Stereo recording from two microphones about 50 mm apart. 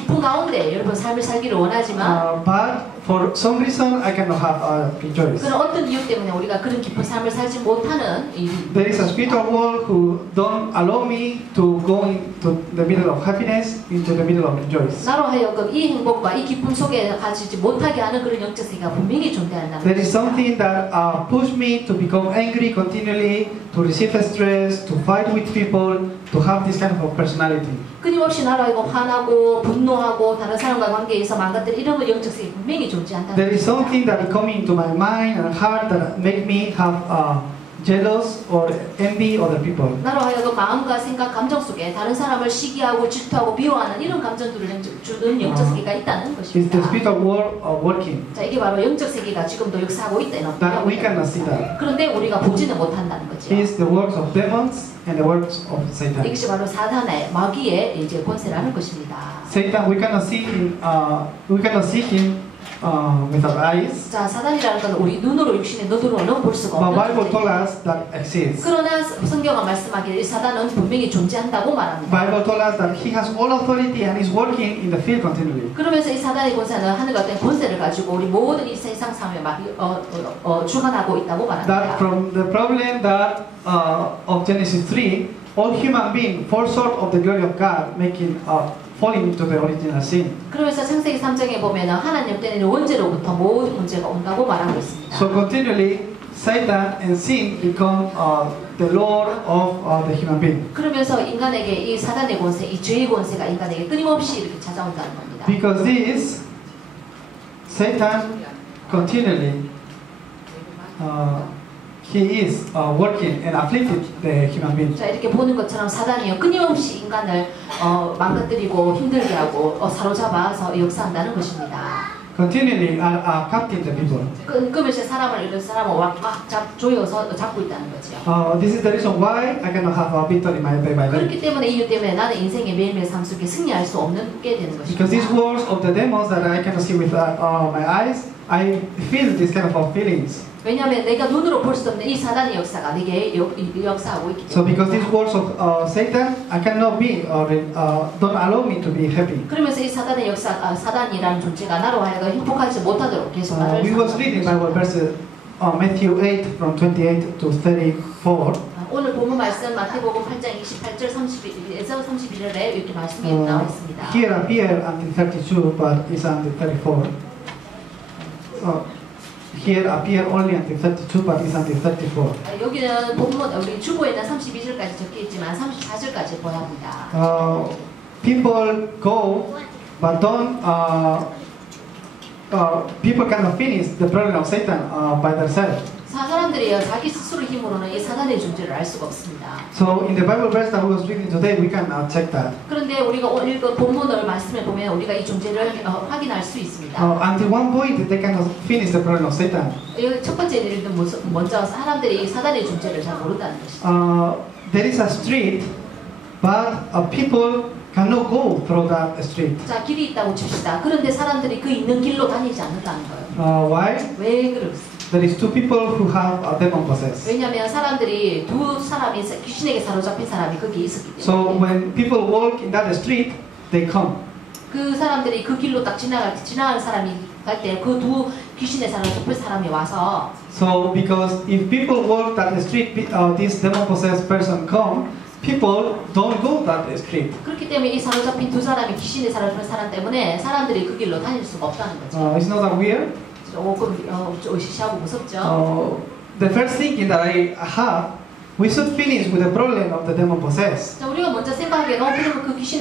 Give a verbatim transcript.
기쁨 가운데 여러분 삶을 살기를 원하지만 uh, but for some reason I cannot have a rejoice. 그런 어떤 이유 때문에 우리가 그런 깊은 삶을 살지 못하는 이유. There is a spiritual world who don't allow me to go into the middle of happiness, into the middle of rejoice. 나로 하여금 이 행복과 이 기쁨 속에 가지지 못하게 하는 그런 영적 세계가 분명히 존재한다. There is something that uh, push me to become angry continually, to receive stress, to fight with people, to have this kind of personality. 끊임없이 나로 하여금 화나고 분노하고 다른 사람과 관계에서 망가뜨린 이런 거 영적 세계 분명히 존재한다. There is something that is coming into my mind and heart that make me have uh, jealous or envy other people. 나로 하여금 마음과 생각, 감정 속에 다른 사람을 시기하고 질투하고 비호하는 이런 감정들을 주는 영적 세계가 있다는 것입니다. It's the spiritual world of working. 자, 이게 바로 영적 세계가 지금도 역사하고 있다는 that we cannot see that. 그런데 우리가 보지는 못한다는 거죠. It's the works of demons and the works of Satan. 이것이 바로 사탄의 마귀의 이제 권세라는 것입니다. Satan, we cannot see him. Uh, we cannot see him. Uh, with our eyes. 자, 사단이라는 건 우리 눈으로 육신의 눈으로는 볼 수가 없는. But Bible told us that exists. 그러나 성경은 말씀하기를 사단은 분명히 존재한다고 말합니다. Bible told us that he has all authority and is working in the field continually. 그러면서 이 사단의 권세는 하늘과 같은 권세를 가지고 우리 모든 이 세상 삶에 막 어, 어, 어, 주관하고 있다고 말합니다. That from the problem that uh, of Genesis three, all human beings fall short of the glory of God, making uh, falling into the original sin. 그러면서 창세기 삼 장에 보면은 하나님 때는 원죄로부터 모든 문제가 온다고 말하고 있습니다. So continually, Satan and sin become uh, the lord of uh, the human being. 그러면서 인간에게 이 사단의 권세, 이 죄의 권세가 인간에게 끊임없이 이렇게 찾아온다는 겁니다. Because this, Satan continually, uh, he is uh, working and afflicted the human being. 자, 이렇게 보는 것처럼 사단이요 끊임없이 인간을 어, 망가뜨리고 힘들게 하고 어, 사로잡아서 역사한다는 것입니다. Continually are, are captive the people. 끊임없이 사람을 이런 사람을 꽉 잡 조여서 잡고 있다는 거죠. Uh, this is the reason why I cannot have a victory in my day by day. 그렇기 때문에 이유 때문에 나는 인생의 매일매일 삶 속에 승리할 수 없는 게 되는 것입니다. Because these words of the demons that I cannot see with uh, uh, my eyes, I feel this kind of feelings. 왜냐하면 내가 눈으로 볼 수 없는 이 사단의 역사가 내게 역, 역사하고 있기 때문에. So because these words of uh, Satan, I cannot be or uh, don't allow me to be happy. 그러면서 이 사단의 역사, 아, 사단이라는 존재가 나로 하여금 행복하지 못하도록 계속 나를. Uh, we was reading Bible verses, uh, Matthew eight from twenty-eight to thirty-four. 오늘 본문 말씀 마태복음 팔 장 이십팔 절 삼십일에서 삼십일 절에 이렇게 말씀이 uh, 나와 있습니다. Here appear until thirty-two, but it's until thirty-four. Uh, Here appear only until thirty-two, but it's until thirty-four. 여기는 본문 우리 주보에는 삼십이 절까지 적혀 있지만 삼십사 절까지 보야 합니다. Uh, people go, but don't. Uh, uh, people cannot finish the problem of Satan uh, by themselves. 사람들이 자기 스스로 힘으로는 이 사단의 존재를 알 수가 없습니다. So in the Bible verse that we was reading today, we can uh, check that. 그런데 우리가 오늘 읽은 본문을 말씀해 보면 우리가 이 존재를 어, 확인할 수 있습니다. Uh, until one point, they cannot finish the problem of Satan. 첫 번째 일은 먼저 사람들이 이 사단의 존재를 잘 모른다는 것이죠. Uh, there is a street, but uh, people cannot go through that street. 자, 길이 있다고 칩시다. 그런데 사람들이 그 있는 길로 다니지 않는다는 거예요. Uh, why? 왜 그렇습니까? There is two people who have a demon possessed. 왜냐하면 사람들이 두 사람이 귀신에게 사로잡힌 사람이 거기 있었기 때문에. So when people walk in that street, they come. 그 사람들이 그 길로 딱 지나갈 지나가는 사람이 갈 때 그 두 귀신에 사로잡힌 사람이 와서. So because if people walk that street, uh, this demon possessed person come. People don't go that street. 그렇기 때문에 이 사로잡힌 두 사람이 귀신에 사로잡힌 사람 때문에 사람들이 그 길로 다닐 수가 없다는 거죠. Uh, it's not that weird. 조금 어, 시시하고 무섭죠. Uh, the first thinking that I have, we should finish with the problem of the demon possessed. 자, 우리가 먼저 생각하기에는 그 귀신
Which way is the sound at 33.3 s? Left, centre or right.
Centre.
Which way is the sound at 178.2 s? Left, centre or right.
Centre.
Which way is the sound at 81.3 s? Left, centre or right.
Centre.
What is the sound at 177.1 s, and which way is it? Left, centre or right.
Speech, centre.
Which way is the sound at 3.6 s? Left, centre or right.
Centre.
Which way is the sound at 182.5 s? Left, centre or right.
Centre.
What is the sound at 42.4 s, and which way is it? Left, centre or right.
Speech, centre.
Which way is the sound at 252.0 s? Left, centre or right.
Centre.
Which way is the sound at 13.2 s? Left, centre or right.
Centre.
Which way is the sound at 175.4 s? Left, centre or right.
Centre.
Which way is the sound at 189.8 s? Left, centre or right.
Centre.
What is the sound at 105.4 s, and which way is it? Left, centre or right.
A woman's voice, centre.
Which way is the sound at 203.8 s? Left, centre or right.
Centre.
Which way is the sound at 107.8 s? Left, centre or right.
Centre.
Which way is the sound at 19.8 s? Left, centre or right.
Centre.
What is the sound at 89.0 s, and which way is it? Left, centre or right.
A man's voice, centre.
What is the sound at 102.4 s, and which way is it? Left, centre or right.
A woman's voice, centre.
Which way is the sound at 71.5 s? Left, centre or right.
Centre.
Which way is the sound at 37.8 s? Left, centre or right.
Centre.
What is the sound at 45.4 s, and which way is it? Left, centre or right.
Speech, centre.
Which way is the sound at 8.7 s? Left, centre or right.
Centre.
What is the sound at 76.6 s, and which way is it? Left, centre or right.
A man's voice, centre.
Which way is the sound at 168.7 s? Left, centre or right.
Centre.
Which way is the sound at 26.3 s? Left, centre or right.
Centre.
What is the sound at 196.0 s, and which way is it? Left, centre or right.
Speech, centre.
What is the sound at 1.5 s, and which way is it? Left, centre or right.
Speech, centre.